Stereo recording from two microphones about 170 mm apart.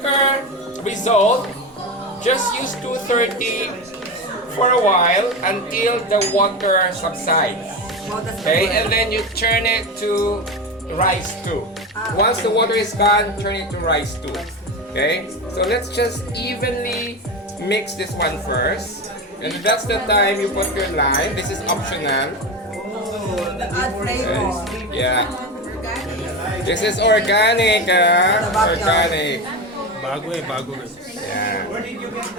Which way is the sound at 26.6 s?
90° left.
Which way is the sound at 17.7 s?
80° left.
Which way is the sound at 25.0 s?
90° left.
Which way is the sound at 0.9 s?
45° left (ahead or behind).